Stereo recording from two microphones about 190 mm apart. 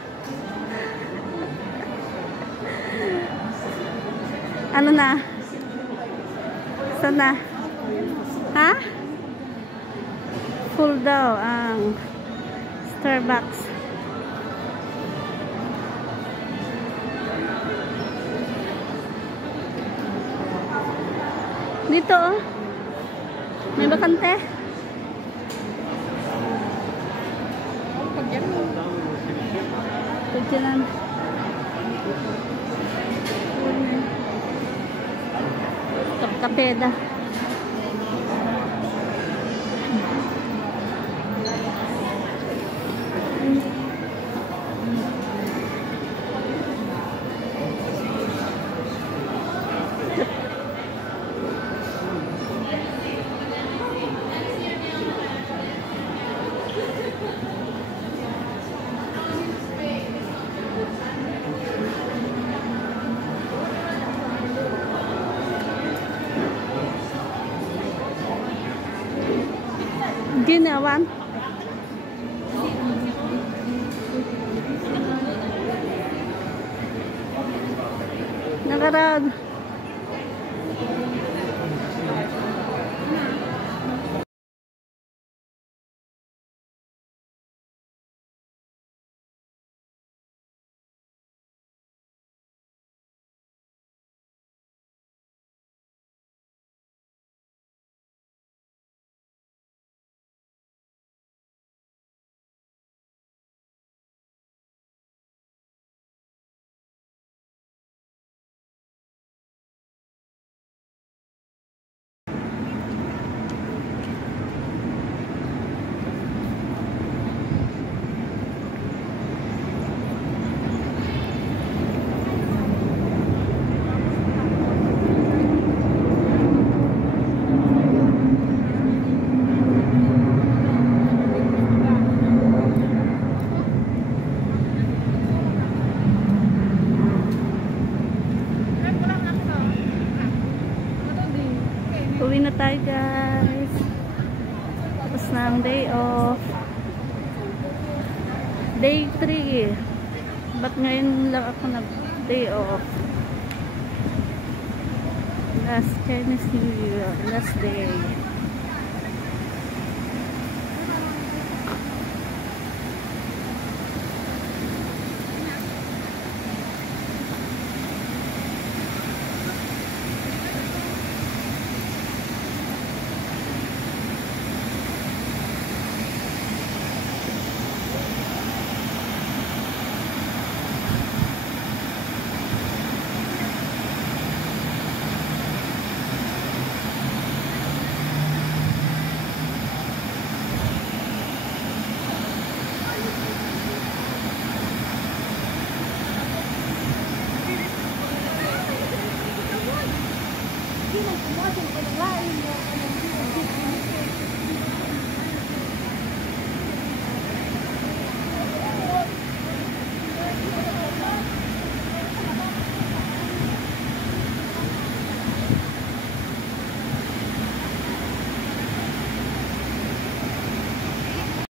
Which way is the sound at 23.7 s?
20° left (ahead or behind).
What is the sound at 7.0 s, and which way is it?
A woman's voice, 15° left (ahead or behind).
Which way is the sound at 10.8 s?
15° left (ahead or behind).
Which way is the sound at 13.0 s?
10° left (ahead or behind).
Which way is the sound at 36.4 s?
15° left (ahead or behind).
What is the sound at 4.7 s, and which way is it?
A woman's voice, 15° left (ahead or behind).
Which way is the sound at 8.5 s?
25° left (ahead or behind).